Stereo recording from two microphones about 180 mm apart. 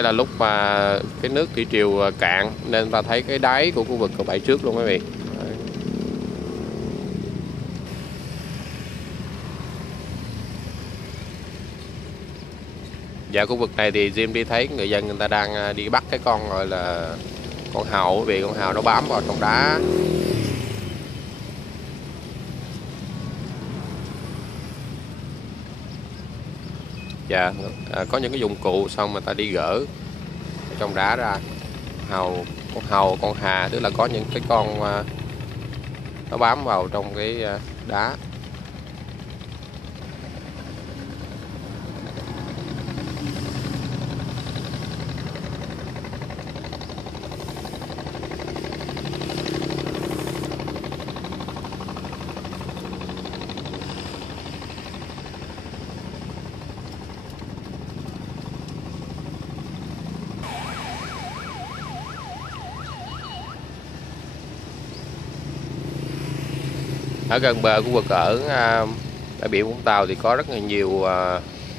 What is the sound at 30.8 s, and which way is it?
Speech, centre (ahead or behind).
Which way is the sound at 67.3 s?
Centre (ahead or behind).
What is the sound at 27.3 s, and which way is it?
Speech, 5° left (ahead or behind).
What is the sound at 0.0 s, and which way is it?
Speech, 10° left (ahead or behind).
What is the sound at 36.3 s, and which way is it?
Speech, 5° left (ahead or behind).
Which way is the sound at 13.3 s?
Centre (ahead or behind).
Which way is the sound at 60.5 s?
55° right (ahead or behind).